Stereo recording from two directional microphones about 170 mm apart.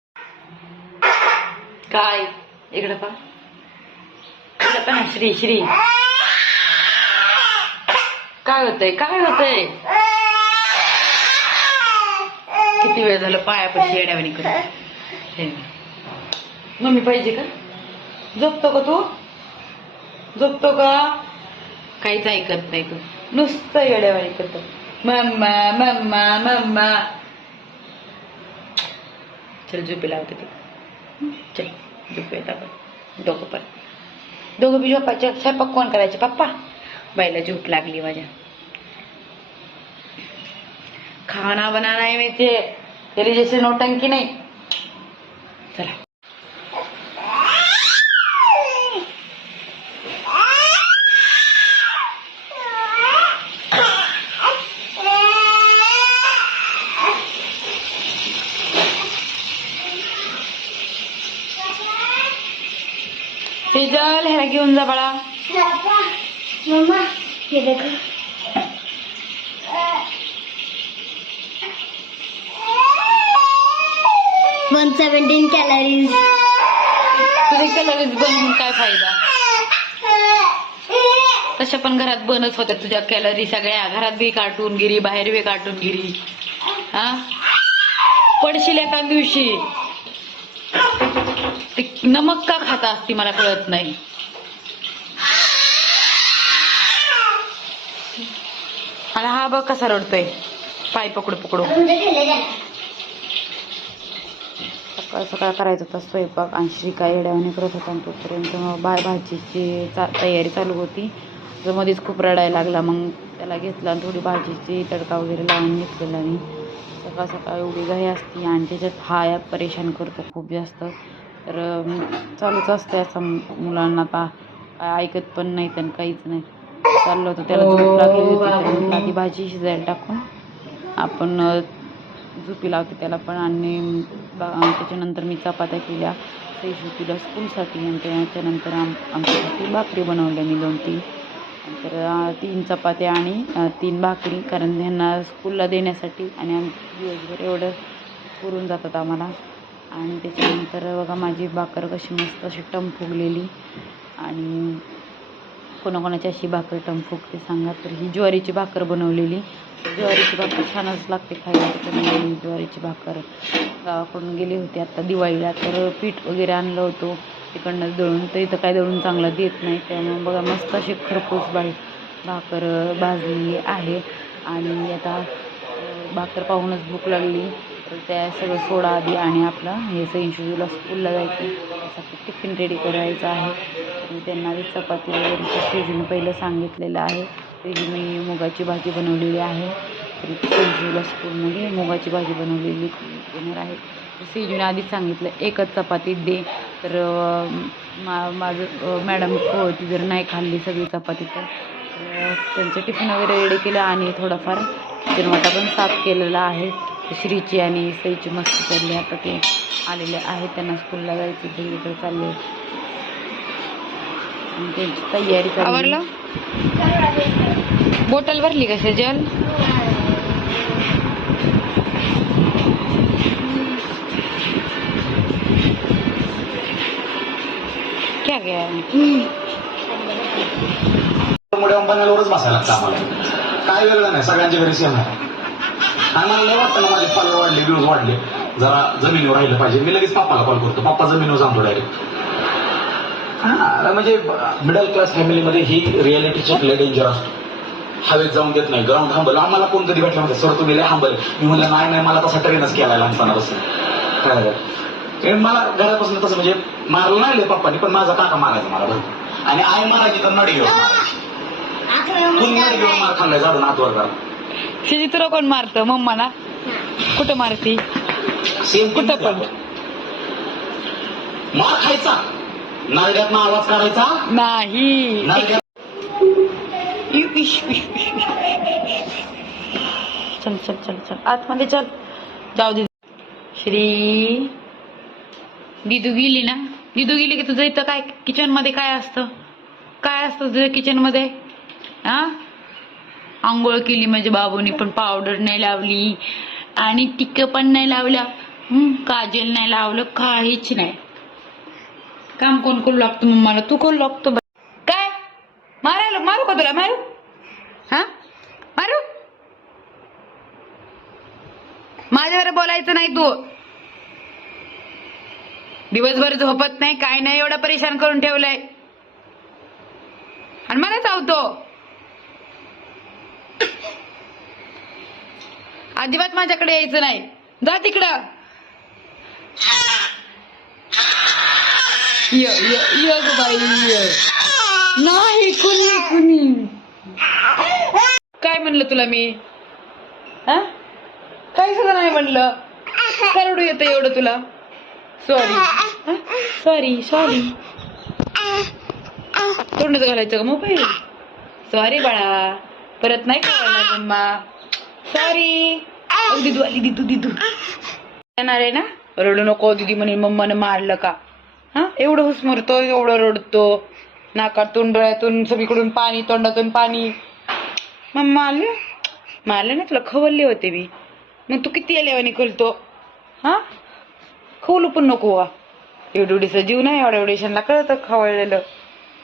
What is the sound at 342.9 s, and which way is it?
Laughter, 20° left (ahead or behind).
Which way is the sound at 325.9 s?
15° left (ahead or behind).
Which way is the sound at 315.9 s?
10° left (ahead or behind).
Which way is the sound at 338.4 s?
10° left (ahead or behind).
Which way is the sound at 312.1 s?
15° left (ahead or behind).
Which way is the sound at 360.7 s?
10° right (ahead or behind).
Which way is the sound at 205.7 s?
10° right (ahead or behind).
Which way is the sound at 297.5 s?
25° left (ahead or behind).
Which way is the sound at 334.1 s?
Centre (ahead or behind).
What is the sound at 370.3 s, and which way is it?
Speech, centre (ahead or behind).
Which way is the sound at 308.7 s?
10° left (ahead or behind).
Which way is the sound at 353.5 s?
10° left (ahead or behind).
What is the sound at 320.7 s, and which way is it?
A woman's voice, 10° left (ahead or behind).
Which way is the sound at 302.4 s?
60° left (ahead or behind).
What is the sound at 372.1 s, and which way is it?
Speech, 5° left (ahead or behind).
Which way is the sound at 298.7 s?
35° left (ahead or behind).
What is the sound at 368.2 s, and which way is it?
Speech, centre (ahead or behind).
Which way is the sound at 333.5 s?
Centre (ahead or behind).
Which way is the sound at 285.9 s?
Centre (ahead or behind).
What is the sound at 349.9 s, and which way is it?
A woman's voice, 10° left (ahead or behind).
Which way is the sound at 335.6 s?
45° left (ahead or behind).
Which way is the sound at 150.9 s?
10° right (ahead or behind).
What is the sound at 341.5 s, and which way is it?
A woman's voice, 10° left (ahead or behind).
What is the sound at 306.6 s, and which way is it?
A woman's voice, 10° left (ahead or behind).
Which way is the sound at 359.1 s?
10° right (ahead or behind).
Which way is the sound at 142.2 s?
10° right (ahead or behind).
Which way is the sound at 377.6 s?
5° left (ahead or behind).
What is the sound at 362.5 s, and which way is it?
Speech, centre (ahead or behind).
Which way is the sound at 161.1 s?
5° right (ahead or behind).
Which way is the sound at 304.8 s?
10° left (ahead or behind).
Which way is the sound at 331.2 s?
10° left (ahead or behind).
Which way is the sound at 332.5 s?
30° left (ahead or behind).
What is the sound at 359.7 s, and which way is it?
Speech, 5° left (ahead or behind).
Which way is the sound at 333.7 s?
20° left (ahead or behind).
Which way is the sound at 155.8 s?
10° right (ahead or behind).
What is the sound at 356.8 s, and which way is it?
Speech, 10° left (ahead or behind).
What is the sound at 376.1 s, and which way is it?
Speech, 10° right (ahead or behind).